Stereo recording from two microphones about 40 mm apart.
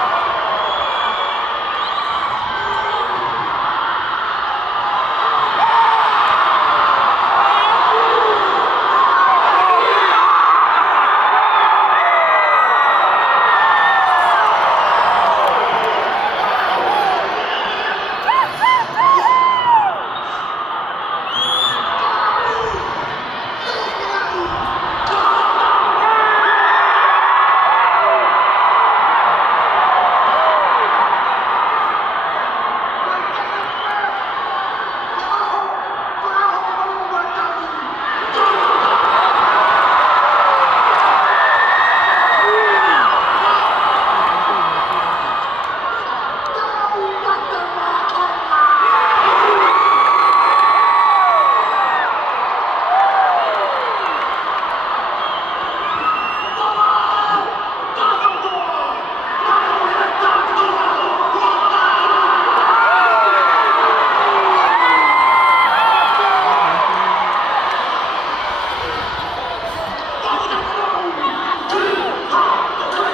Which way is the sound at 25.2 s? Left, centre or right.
Centre.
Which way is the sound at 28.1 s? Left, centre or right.
Left.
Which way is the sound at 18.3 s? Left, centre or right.
Centre.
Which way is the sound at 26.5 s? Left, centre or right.
Left.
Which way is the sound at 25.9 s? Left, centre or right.
Left.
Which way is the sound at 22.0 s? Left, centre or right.
Centre.